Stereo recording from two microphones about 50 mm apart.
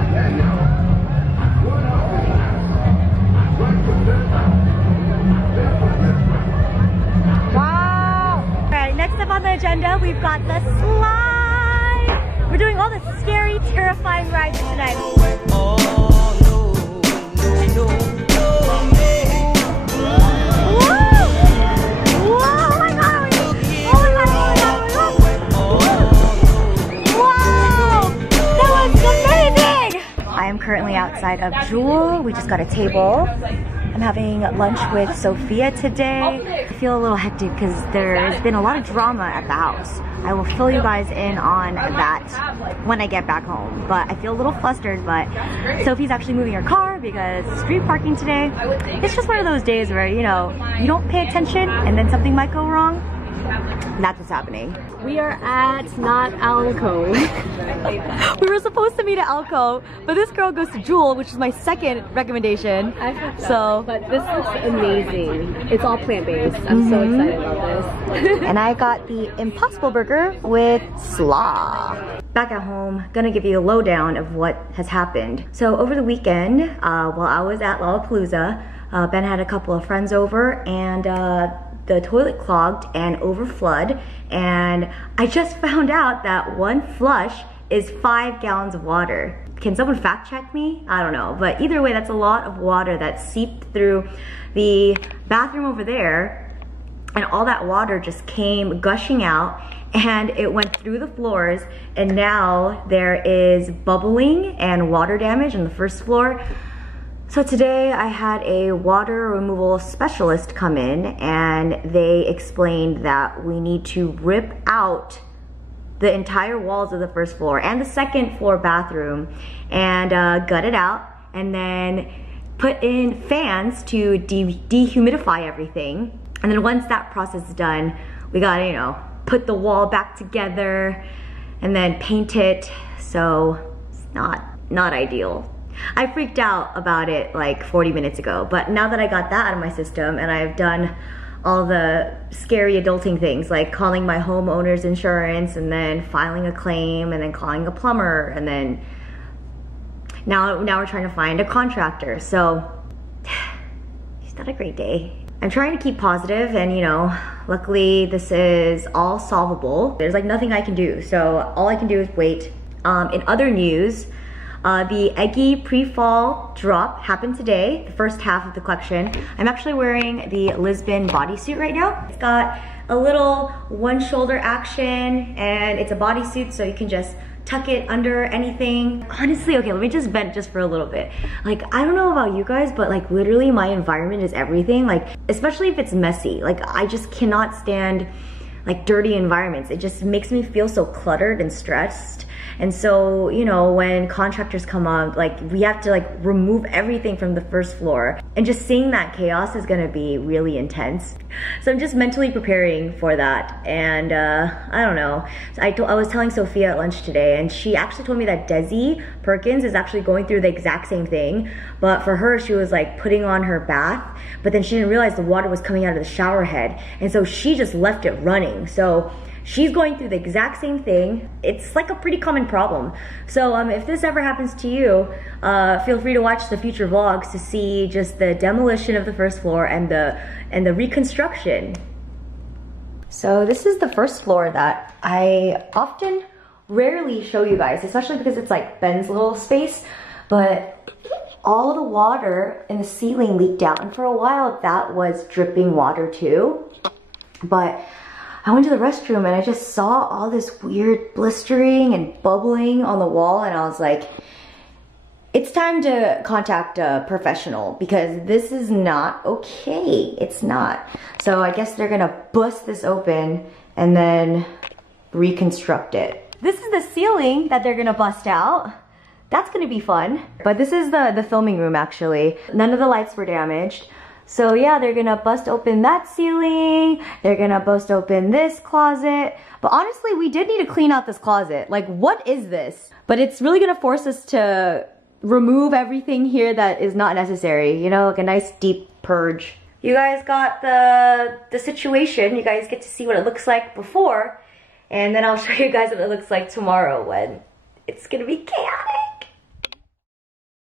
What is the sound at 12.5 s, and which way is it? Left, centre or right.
Hubbub, left.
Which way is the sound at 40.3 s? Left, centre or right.
Right.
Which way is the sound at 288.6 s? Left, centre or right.
Right.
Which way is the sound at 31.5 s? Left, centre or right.
Right.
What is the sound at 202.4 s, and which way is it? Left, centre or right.
Speech, centre.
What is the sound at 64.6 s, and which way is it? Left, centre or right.
A woman's voice, right.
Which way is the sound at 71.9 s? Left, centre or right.
Right.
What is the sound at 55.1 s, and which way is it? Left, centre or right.
A woman's voice, centre.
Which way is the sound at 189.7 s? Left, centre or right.
Centre.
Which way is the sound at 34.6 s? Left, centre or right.
Right.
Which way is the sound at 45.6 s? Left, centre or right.
Right.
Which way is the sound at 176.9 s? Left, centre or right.
Centre.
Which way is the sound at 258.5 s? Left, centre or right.
Right.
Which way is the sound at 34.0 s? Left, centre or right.
Centre.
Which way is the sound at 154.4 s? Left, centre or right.
Centre.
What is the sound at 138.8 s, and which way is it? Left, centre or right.
A woman's voice, centre.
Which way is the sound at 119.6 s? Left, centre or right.
Centre.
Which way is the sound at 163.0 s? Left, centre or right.
Centre.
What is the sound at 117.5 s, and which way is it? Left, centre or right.
A woman's voice, centre.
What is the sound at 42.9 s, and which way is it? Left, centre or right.
A woman's voice, centre.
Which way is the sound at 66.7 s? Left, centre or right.
Right.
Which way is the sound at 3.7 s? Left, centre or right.
Right.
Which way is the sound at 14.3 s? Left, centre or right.
Centre.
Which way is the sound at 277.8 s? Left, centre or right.
Right.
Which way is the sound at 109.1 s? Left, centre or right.
Centre.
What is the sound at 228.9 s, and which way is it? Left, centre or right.
A woman's voice, right.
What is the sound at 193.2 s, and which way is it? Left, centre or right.
A woman's voice, centre.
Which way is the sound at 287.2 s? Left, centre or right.
Centre.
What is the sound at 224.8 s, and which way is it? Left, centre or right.
A woman's voice, centre.